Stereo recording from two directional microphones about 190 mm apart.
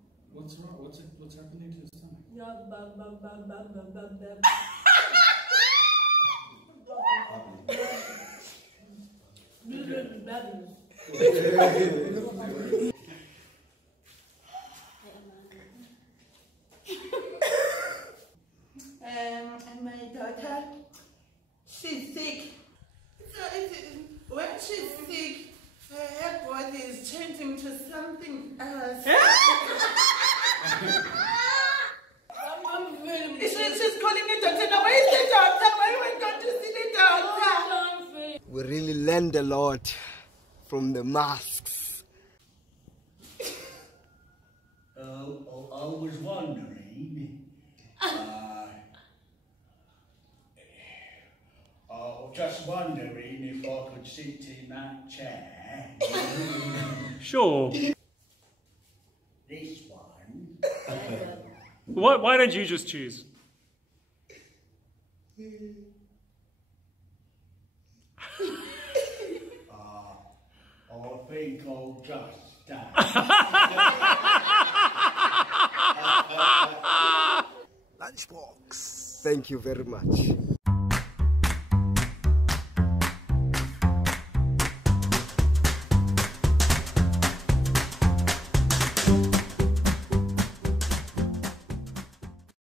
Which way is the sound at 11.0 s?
30° right (ahead or behind).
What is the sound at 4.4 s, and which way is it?
Dog, 50° right (ahead or behind).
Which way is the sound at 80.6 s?
Centre (ahead or behind).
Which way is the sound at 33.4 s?
5° left (ahead or behind).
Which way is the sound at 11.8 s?
25° right (ahead or behind).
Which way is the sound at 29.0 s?
55° right (ahead or behind).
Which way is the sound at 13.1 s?
45° right (ahead or behind).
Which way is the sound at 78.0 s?
15° right (ahead or behind).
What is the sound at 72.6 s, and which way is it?
Snicker, 5° right (ahead or behind).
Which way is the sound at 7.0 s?
50° right (ahead or behind).